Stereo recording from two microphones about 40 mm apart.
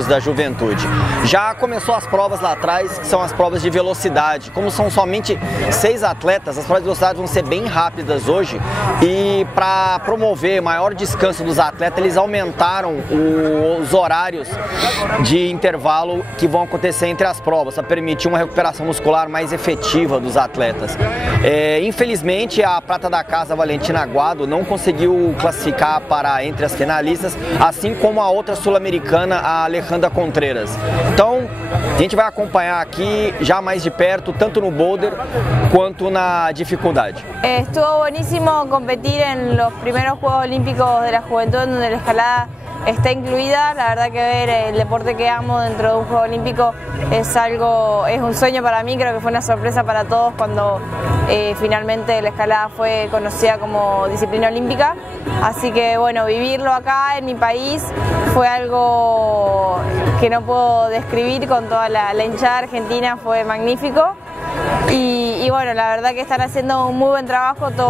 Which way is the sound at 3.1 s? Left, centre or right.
Centre.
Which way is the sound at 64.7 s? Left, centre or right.
Right.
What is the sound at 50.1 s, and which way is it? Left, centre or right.
A woman's voice, right.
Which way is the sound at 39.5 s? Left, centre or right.
Right.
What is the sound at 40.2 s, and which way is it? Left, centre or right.
Music, right.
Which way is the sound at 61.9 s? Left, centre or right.
Centre.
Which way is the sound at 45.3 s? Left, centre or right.
Right.